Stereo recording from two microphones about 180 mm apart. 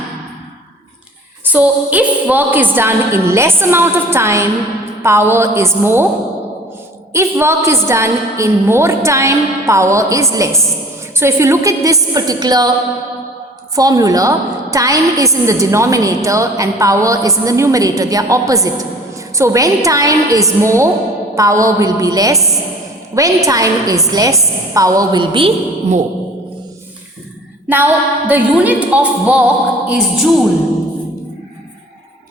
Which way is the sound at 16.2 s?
15° right (ahead or behind).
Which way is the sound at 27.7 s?
10° right (ahead or behind).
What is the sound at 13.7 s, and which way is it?
A woman's voice, 20° right (ahead or behind).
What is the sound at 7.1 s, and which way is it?
A woman's voice, 15° right (ahead or behind).